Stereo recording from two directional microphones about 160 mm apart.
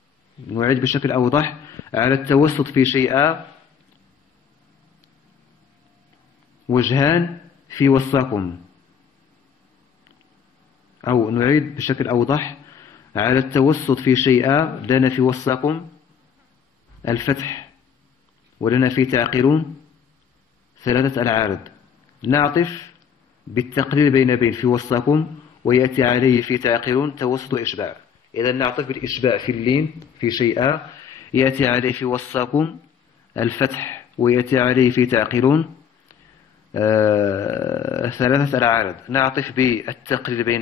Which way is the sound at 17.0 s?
20° left (ahead or behind).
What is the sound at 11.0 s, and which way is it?
A man's voice, 20° left (ahead or behind).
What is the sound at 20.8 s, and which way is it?
A man's voice, 20° left (ahead or behind).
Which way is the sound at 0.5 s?
20° left (ahead or behind).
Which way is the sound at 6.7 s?
20° left (ahead or behind).